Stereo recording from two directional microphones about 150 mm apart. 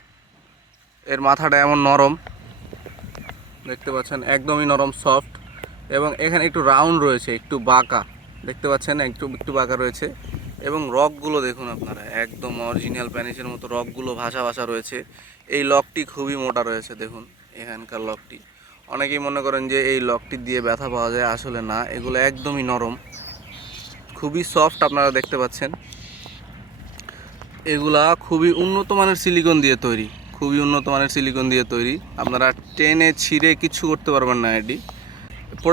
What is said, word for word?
এর মাথাটা এমন নরম, দেখতে পাচ্ছেন একদমই নরম সফট, এবং এখানে একটু রাউন্ড রয়েছে, একটু বাঁকা, দেখতে পাচ্ছেন একটু একটু বাঁকা রয়েছে। এবং রকগুলো দেখুন আপনারা, একদম অরিজিনাল প্যানিসের মতো রকগুলো ভাসা ভাসা রয়েছে। এই লকটি খুবই মোটা রয়েছে, দেখুন এখানকার লকটি। অনেকেই মনে করেন যে এই লকটি দিয়ে ব্যথা পাওয়া যায়, আসলে না, এগুলো একদমই নরম, খুবই সফট। আপনারা দেখতে পাচ্ছেন এগুলা খুবই উন্নত মানের সিলিকন দিয়ে তৈরি, খুবই উন্নত মানের সিলিকন দিয়ে তৈরি। আপনারা টেনে ছিঁড়ে কিছু করতে পারবেন না এটি।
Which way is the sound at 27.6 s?
25° right (ahead or behind).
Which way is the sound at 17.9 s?
20° right (ahead or behind).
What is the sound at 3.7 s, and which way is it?
Speech, 30° right (ahead or behind).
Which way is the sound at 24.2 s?
20° right (ahead or behind).